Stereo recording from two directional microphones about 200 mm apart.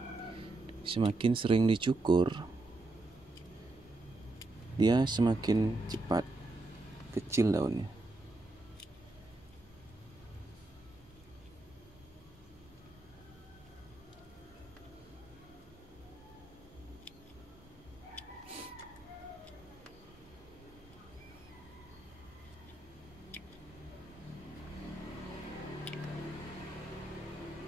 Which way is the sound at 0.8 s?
25° right (ahead or behind).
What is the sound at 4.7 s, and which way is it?
Speech, 20° right (ahead or behind).